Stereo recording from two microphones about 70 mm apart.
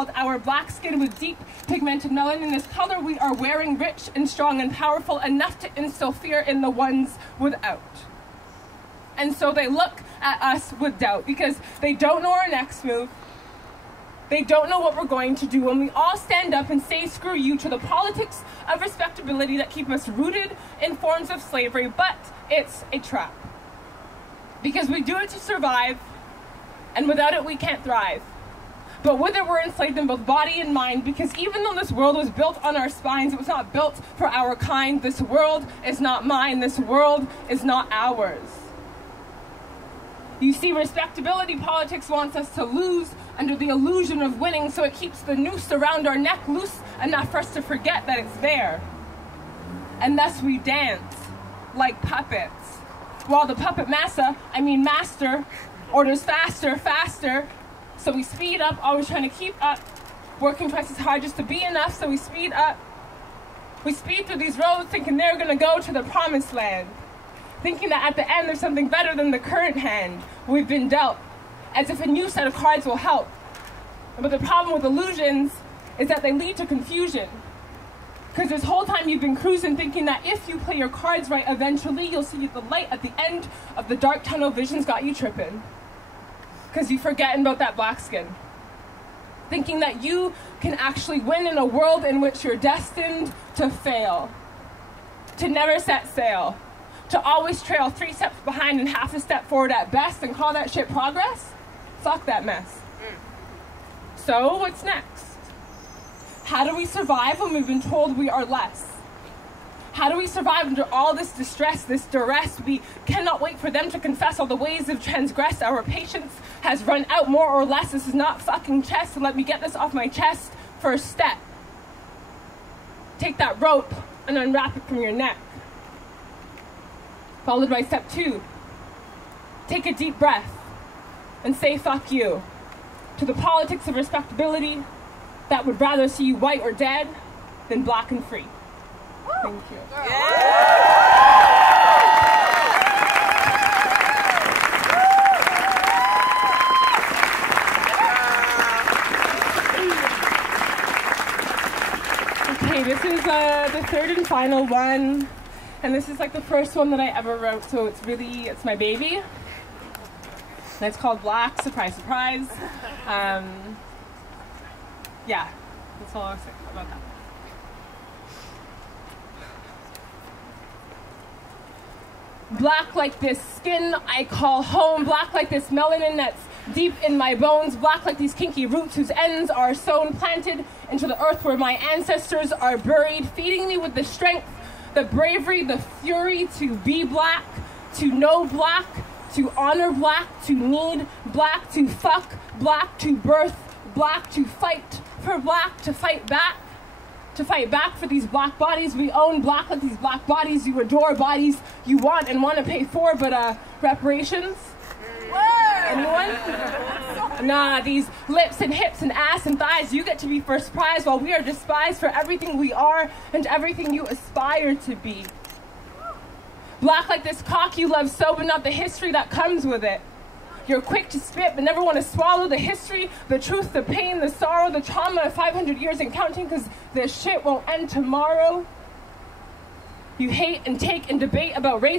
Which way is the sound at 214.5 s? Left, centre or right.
Left.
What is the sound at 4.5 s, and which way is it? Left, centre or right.
A woman's voice, centre.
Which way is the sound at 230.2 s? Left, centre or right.
Left.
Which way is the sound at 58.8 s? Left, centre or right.
Left.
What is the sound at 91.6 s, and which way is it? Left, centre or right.
A woman's voice, left.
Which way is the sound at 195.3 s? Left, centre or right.
Centre.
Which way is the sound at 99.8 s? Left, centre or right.
Left.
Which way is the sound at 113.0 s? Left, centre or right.
Centre.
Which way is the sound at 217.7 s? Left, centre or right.
Left.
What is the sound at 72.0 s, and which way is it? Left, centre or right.
A woman's voice, left.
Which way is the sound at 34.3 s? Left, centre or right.
Centre.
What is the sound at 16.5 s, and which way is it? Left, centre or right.
Speech, left.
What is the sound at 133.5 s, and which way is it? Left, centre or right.
A woman's voice, left.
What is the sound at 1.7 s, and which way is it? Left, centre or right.
Speech, left.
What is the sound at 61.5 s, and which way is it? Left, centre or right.
A woman's voice, centre.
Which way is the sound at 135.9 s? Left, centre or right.
Left.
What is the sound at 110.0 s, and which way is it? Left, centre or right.
A woman's voice, left.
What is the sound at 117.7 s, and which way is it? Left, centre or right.
A woman's voice, centre.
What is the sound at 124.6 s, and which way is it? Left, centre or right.
A woman's voice, left.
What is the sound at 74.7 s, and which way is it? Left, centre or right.
A woman's voice, left.